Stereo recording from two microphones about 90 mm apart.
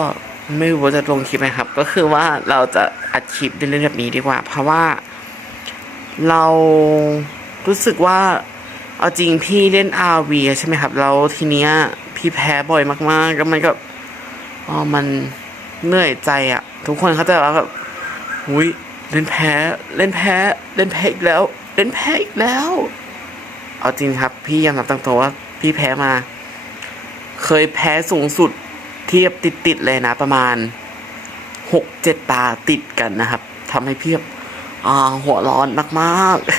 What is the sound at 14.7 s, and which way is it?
Speech, 30° right (ahead or behind).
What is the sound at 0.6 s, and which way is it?
Speech, 20° right (ahead or behind).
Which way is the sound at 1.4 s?
5° right (ahead or behind).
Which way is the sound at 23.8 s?
35° right (ahead or behind).